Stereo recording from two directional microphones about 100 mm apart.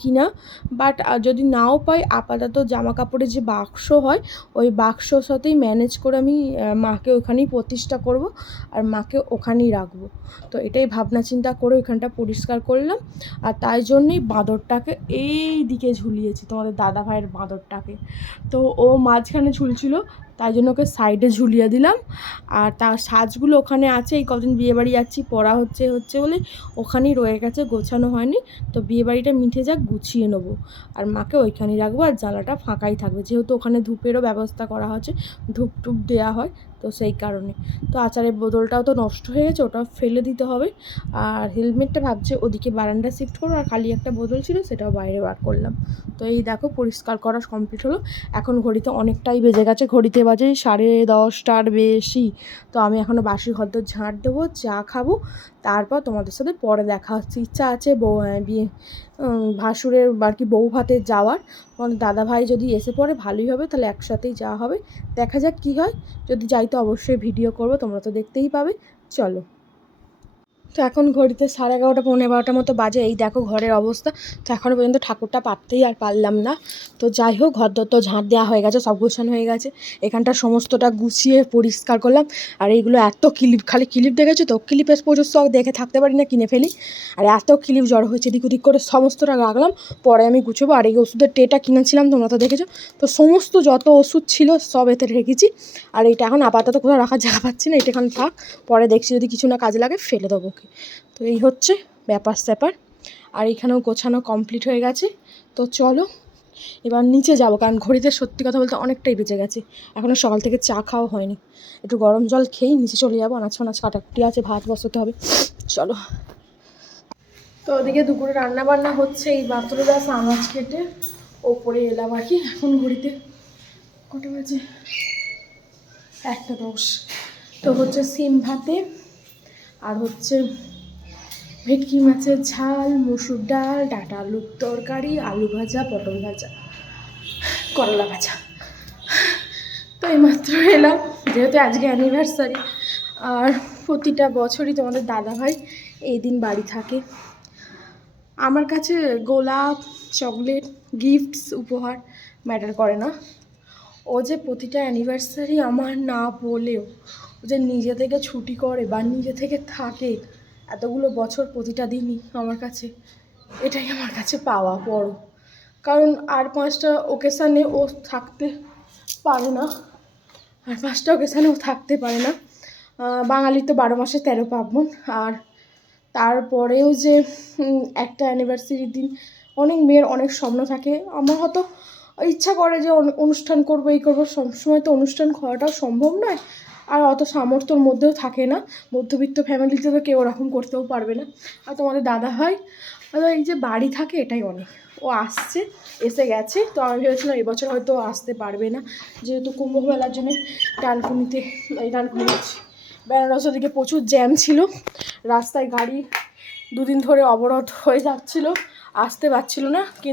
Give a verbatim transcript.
কিনা, বাট যদি নাও পাই আপাতত জামা কাপড়ের যে বাক্স হয় ওই বাক্সর সাথেই ম্যানেজ করে আমি মাকে ওখানেই প্রতিষ্ঠা করব আর মাকে ওখানেই রাখবো। তো এটাই ভাবনা চিন্তা করে ওইখানটা পরিষ্কার করলাম। আর তাই জন্যই বাঁদরটাকে এই দিকে ঝুলিয়েছি, তোমাদের দাদা ভাইয়ের বাঁদরটাকে। তো ও মাঝখানে ঝুলছিল, তাই জন্য ওকে সাইডে ঝুলিয়ে দিলাম। আর তার সাজগুলো ওখানে আছে, এই কদিন বিয়েবাড়ি যাচ্ছি পড়া হচ্ছে হচ্ছে বলে ওখানেই রয়ে গেছে, গোছানো হয়নি। তো বিয়েবাড়িটা মিটে যাক, গুছিয়ে নেবো। আর মাকে ওইখানেই রাখবো, আর জ্বালাটা ফাঁকাই থাকবে, যেহেতু ওখানে ধূপেরও ব্যবস্থা করা হচ্ছে, ধূপ টুপ দেওয়া হয়, তো সেই কারণে। তো আচারের বোতলটাও তো নষ্ট হয়ে গেছে, ওটাও ফেলে দিতে হবে। আর হেলমেটটা ভাবছে ওদিকে বারান্দা শিফট করবো, আর খালি একটা বোতল ছিল সেটাও বাইরে বার করলাম। তো এই দেখো পরিষ্কার করা কমপ্লিট হলো। এখন ঘড়িতে অনেকটাই বেজে গেছে, ঘড়িতে বাজে সাড়ে দশটার বেশি। তো আমি এখনও বাসি ঘরদোর ঝাঁট দেবো, চা খাবো, তারপর তোমাদের সাথে পরে দেখা হচ্ছে। ইচ্ছা আছে বউ বিয়ে ভাসুরের আর কি বউ ভাতে যাওয়ার, মানে দাদা ভাই যদি এসে পড়ে ভালোই হবে, তাহলে একসাথেই যাওয়া হবে। দেখা যাক কী হয়, যদি যাই তো অবশ্যই ভিডিও করবো, তোমরা তো দেখতেই পাবে। চলো। তো এখন ঘড়িতে সাড়ে এগারোটা পৌনে বারোটার মতো বাজে। এই দেখো ঘরের অবস্থা। তো এখনও পর্যন্ত ঠাকুরটা পাততেই আর পারলাম না। তো যাই হোক, ঘর দর তো ঝাঁট দেওয়া হয়ে গেছে, সব গোছানো হয়ে গেছে। এখানটা সমস্তটা গুছিয়ে পরিষ্কার করলাম। আর এইগুলো এত ক্লিপ, খালি ক্লিপ দেখেছো তো, ক্লিপের প্রচুর শখ, দেখে থাকতে পারি না, কিনে ফেলি। আর এত ক্লিপ জড়ো হয়েছে, এদিক ওদিক করে সমস্তটা রাখলাম, পরে আমি গুছোবো। আর এই ওষুধের ট্রেটা কিনেছিলাম, তোমরা তো দেখেছো। তো সমস্ত যত ওষুধ ছিল সব এতে রেখেছি। আর এইটা এখন আপাতত কোথাও রাখার জায়গা পাচ্ছি না, এটা এখন থাক, পরে দেখছি যদি কিছু না কাজে লাগে ফেলে দেবো। তো এই হচ্ছে ব্যাপার স্যাপার। আর এখানেও গোছানো কমপ্লিট হয়ে গেছে। তো চলো এবার নিচে যাব, কারণ ঘড়িতে সত্যি কথা বলতে অনেকটাই বেজে গেছে, এখনও সকাল থেকে চা খাওয়া হয়নি। একটু গরম জল খেয়েই নিচে চলে যাবো, আনাজ ফানাজ কাটাকুটি আছে, ভাত বসাতে হবে। চলো। তো ওদিকে দুপুরে রান্না বান্না হচ্ছে, এই বাথরুমে ব্যাস আনাজ কেটে ওপরে এলাম আর কি। এখন ঘড়িতে কটা বাজে? একটা দশ। তো হচ্ছে সিম ভাতে, আর হচ্ছে ভেটকি মাছের ঝাল, মসুর ডাল, ডাঁটা আলুর তরকারি, আলু ভাজা, পটল ভাজা, করলা ভাজা। তো এইমাত্র এলাম, যেহেতু আজকে অ্যানিভার্সারি। আর প্রতিটা বছরই তোমাদের দাদাভাই এই দিন বাড়ি থাকে। আমার কাছে গোলাপ, চকলেট, গিফটস, উপহার ম্যাটার করে না। ও যে প্রতিটা অ্যানিভার্সারি আমার না বলেও ও যে নিজে থেকে ছুটি করে বা নিজে থেকে থাকে এতগুলো বছর, প্রতিটা দিনই আমার কাছে, এটাই আমার কাছে পাওয়া বড়। কারণ আর পাঁচটা ওকেশানে ও থাকতে পারে না, আর পাঁচটা ওকেশানে ও থাকতে পারে না। বাঙালির তো বারো মাসে তেরো পার্বণ। আর তারপরেও যে একটা অ্যানিভার্সারির দিন অনেক মেয়ের অনেক স্বপ্ন থাকে। আমার হয়তো ইচ্ছা করে যে অনুষ্ঠান করবো, এই করবো, সবসময় তো অনুষ্ঠান করাটাও সম্ভব নয়, আর অত সামর্থ্যর মধ্যেও থাকে না। মধ্যবিত্ত ফ্যামিলিতে তো কেউ ওরকম করতেও পারবে না। আর তোমাদের দাদা ভাই এই যে বাড়ি থাকে এটাই অনেক। ও আসছে, এসে গেছে। তো আমি ভেবেছিলাম এবছর হয়তো আসতে পারবে না, যেহেতু কুম্ভ মেলার জন্যে ডানকুনিতে, এই ডানকুনি বেনারসের দিকে প্রচুর জ্যাম ছিল, রাস্তায় গাড়ি দুদিন ধরে অবরোধ হয়ে যাচ্ছিলো, আসতে পারছিল না।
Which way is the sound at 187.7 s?
30° left (ahead or behind).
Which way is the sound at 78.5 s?
30° left (ahead or behind).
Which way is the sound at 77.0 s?
55° left (ahead or behind).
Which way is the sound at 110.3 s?
65° left (ahead or behind).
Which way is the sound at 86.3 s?
25° left (ahead or behind).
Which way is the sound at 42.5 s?
65° left (ahead or behind).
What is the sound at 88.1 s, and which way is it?
A woman's voice, 50° left (ahead or behind).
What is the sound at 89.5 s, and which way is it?
A woman's voice, 50° left (ahead or behind).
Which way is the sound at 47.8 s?
45° left (ahead or behind).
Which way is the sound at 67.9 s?
35° left (ahead or behind).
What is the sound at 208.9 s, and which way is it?
Speech, 20° left (ahead or behind).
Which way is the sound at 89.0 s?
35° left (ahead or behind).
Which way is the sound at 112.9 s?
45° left (ahead or behind).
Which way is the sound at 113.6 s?
60° left (ahead or behind).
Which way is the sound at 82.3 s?
20° left (ahead or behind).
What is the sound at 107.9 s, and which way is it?
Speech, 50° left (ahead or behind).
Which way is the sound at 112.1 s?
20° left (ahead or behind).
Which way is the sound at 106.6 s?
60° left (ahead or behind).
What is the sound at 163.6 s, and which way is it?
A woman's voice, 25° left (ahead or behind).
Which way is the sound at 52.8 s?
45° left (ahead or behind).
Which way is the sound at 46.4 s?
25° left (ahead or behind).